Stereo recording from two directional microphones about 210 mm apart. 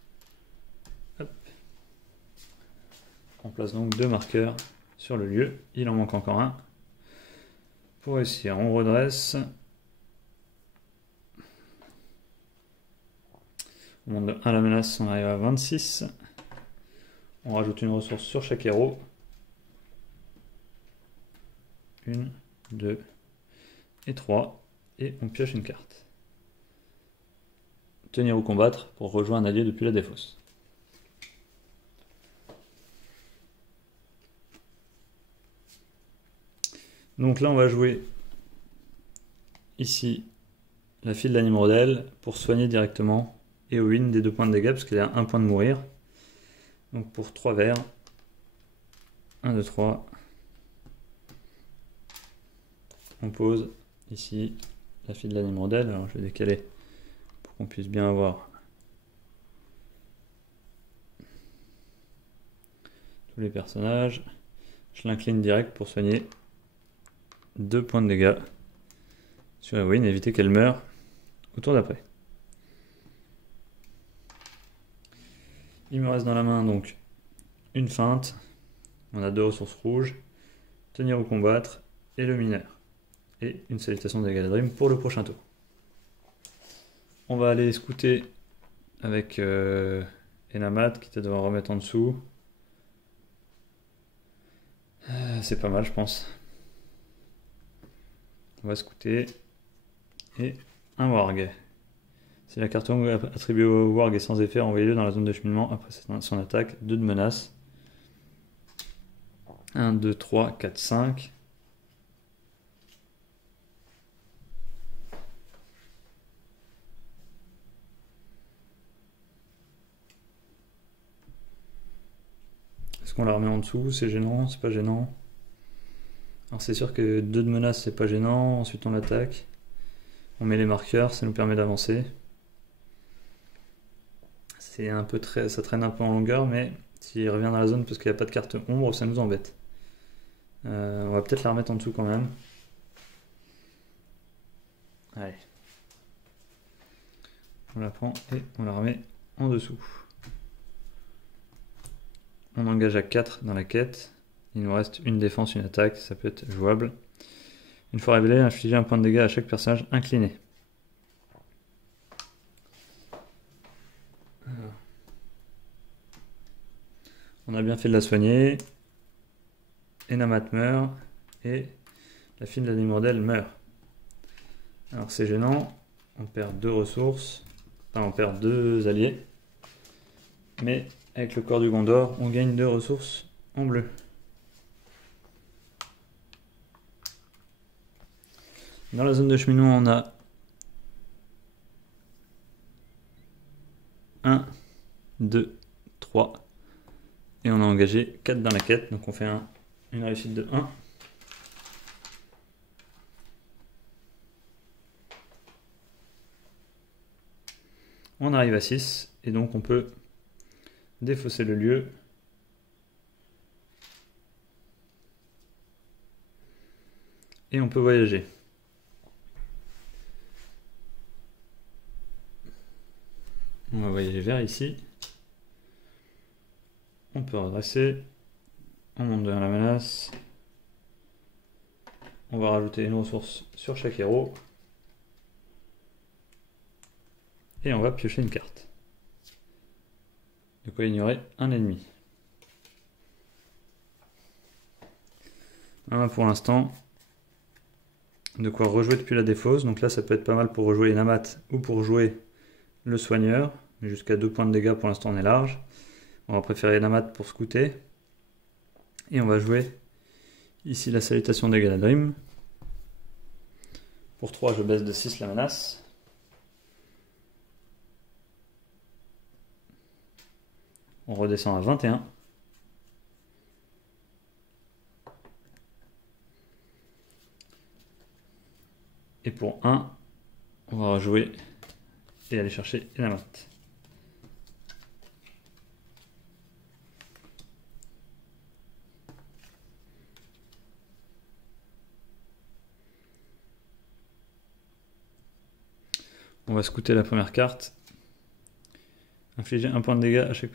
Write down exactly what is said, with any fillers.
Hop. On place donc deux marqueurs sur le lieu. Il en manque encore un. Pour réussir, on redresse. On monte de un à la menace, on arrive à vingt-six. On rajoute une ressource sur chaque héros. une, deux et trois. Et on pioche une carte. Tenir ou combattre pour rejoindre un allié depuis la défausse. Donc là on va jouer ici la file d'Animrodel pour soigner directement Éowyn des deux points de dégâts parce qu'elle a un point de mourir. Donc pour trois verts, un, deux, trois, on pose ici la file d'Animrodel. Alors je vais décaler pour qu'on puisse bien avoir tous les personnages. Je l'incline direct pour soigner deux points de dégâts sur Éowyn et éviter qu'elle meure au tour d'après. Il me reste dans la main donc une feinte, on a deux ressources rouges, tenir ou combattre et le mineur. Et une salutation de Galadrim pour le prochain tour. On va aller scouter avec euh, Enamat qui doit devoir remettre en dessous. Euh, C'est pas mal je pense. On va scouter et un warg. Si la carte attribuée au warg est sans effet, envoyez-le dans la zone de cheminement après son attaque. deux de menace. un, deux, trois, quatre, cinq. Est-ce qu'on la remet en dessous? C'est gênant? C'est pas gênant? Alors c'est sûr que deux de menace c'est pas gênant, ensuite on l'attaque, on met les marqueurs, ça nous permet d'avancer. C'est un peu très, ça traîne un peu en longueur, mais s'il revient dans la zone parce qu'il n'y a pas de carte ombre, ça nous embête. Euh, on va peut-être la remettre en dessous quand même. Allez. On la prend et on la remet en dessous. On engage à quatre dans la quête. Il nous reste une défense, une attaque, ça peut être jouable. Une fois révélé, infligez un point de dégâts à chaque personnage incliné. Alors. On a bien fait de la soigner. Enamat meurt. Et la fille de la Nimrodel meurt. Alors c'est gênant. On perd deux ressources. Enfin, on perd deux alliés. Mais avec le corps du Gondor, on gagne deux ressources en bleu. Dans la zone de cheminot, on a un, deux, trois. Et on a engagé quatre dans la quête. Donc on fait un, une réussite de un. On arrive à six. Et donc on peut défausser le lieu. Et on peut voyager. On va voyager vers ici. On peut redresser. On monte vers la menace. On va rajouter une ressource sur chaque héros. Et on va piocher une carte. De quoi ignorer un ennemi. Voilà pour l'instant. De quoi rejouer depuis la défausse. Donc là ça peut être pas mal pour rejouer Enamat ou pour jouer le soigneur. Jusqu'à deux points de dégâts pour l'instant on est large. On va préférer Enamat pour scouter. Et on va jouer ici la salutation des Galadrim. Pour trois je baisse de six la menace. On redescend à vingt et un. Et pour un, on va rejouer et aller chercher Enamat. On va scouter la première carte. Infliger un point de dégâts à chaque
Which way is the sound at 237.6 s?
40° left (ahead or behind).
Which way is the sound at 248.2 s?
55° right (ahead or behind).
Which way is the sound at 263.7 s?
40° right (ahead or behind).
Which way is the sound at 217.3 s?
50° left (ahead or behind).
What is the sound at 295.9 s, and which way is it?
Speech, 40° left (ahead or behind).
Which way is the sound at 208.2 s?
50° left (ahead or behind).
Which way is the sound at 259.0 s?
55° right (ahead or behind).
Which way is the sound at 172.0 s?
50° right (ahead or behind).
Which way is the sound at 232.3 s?
45° left (ahead or behind).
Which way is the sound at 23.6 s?
45° left (ahead or behind).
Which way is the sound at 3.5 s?
25° left (ahead or behind).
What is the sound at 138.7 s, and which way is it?
Speech, 50° right (ahead or behind).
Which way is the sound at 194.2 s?
55° right (ahead or behind).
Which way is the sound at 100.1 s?
35° left (ahead or behind).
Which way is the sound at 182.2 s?
35° right (ahead or behind).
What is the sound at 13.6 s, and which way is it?
Speech, 40° left (ahead or behind).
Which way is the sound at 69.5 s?
50° right (ahead or behind).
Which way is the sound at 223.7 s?
55° left (ahead or behind).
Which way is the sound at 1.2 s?
55° right (ahead or behind).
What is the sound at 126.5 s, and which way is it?
Speech, 45° right (ahead or behind).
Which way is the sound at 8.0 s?
45° left (ahead or behind).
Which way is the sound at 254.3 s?
55° right (ahead or behind).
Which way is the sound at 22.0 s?
45° left (ahead or behind).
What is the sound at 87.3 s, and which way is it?
Speech, 35° left (ahead or behind).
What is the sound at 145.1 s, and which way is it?
Speech, 20° right (ahead or behind).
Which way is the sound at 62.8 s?
40° right (ahead or behind).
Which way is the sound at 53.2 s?
40° right (ahead or behind).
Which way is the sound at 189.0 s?
50° right (ahead or behind).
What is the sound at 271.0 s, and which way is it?
Speech, 45° left (ahead or behind).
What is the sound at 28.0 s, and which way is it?
Speech, 35° left (ahead or behind).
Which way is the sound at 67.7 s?
50° right (ahead or behind).